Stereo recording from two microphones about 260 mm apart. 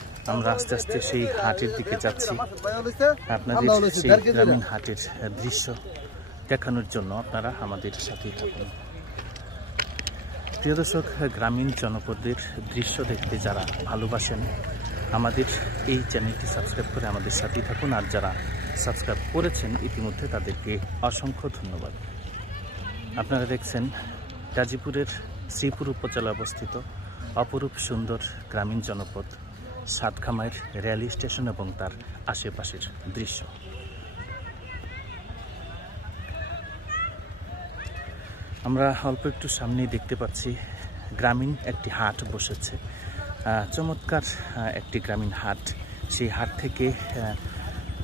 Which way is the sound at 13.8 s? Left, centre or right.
Centre.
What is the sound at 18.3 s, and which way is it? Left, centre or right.
Speech, right.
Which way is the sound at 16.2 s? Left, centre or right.
Right.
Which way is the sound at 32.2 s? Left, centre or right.
Centre.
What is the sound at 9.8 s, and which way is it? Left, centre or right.
Vehicle, right.